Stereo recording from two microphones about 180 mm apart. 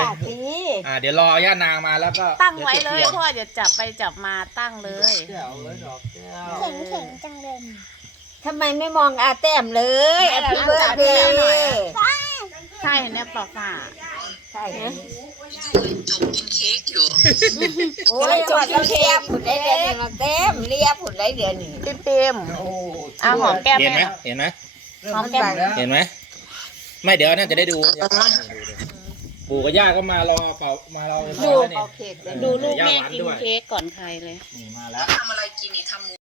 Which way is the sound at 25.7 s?
60° left (ahead or behind).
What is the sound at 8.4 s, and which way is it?
A child's voice, 10° left (ahead or behind).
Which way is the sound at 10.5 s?
15° left (ahead or behind).